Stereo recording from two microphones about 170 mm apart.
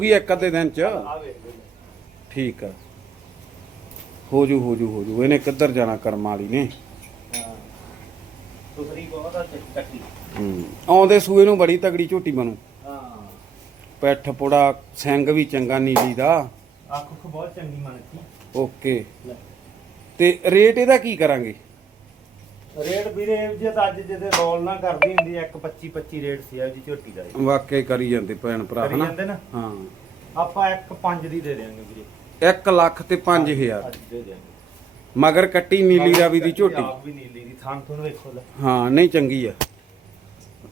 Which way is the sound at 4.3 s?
15° right (ahead or behind).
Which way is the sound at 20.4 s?
15° right (ahead or behind).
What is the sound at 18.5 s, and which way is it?
Speech, 15° right (ahead or behind).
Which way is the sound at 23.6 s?
15° left (ahead or behind).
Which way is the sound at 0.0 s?
10° right (ahead or behind).